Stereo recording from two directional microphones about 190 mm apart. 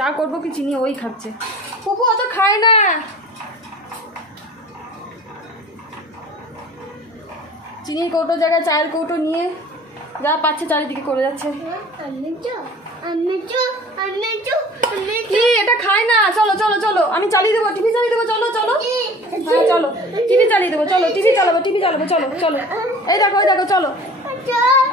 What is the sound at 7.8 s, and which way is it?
A woman's voice, 20° left (ahead or behind).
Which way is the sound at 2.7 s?
40° left (ahead or behind).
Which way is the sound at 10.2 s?
10° left (ahead or behind).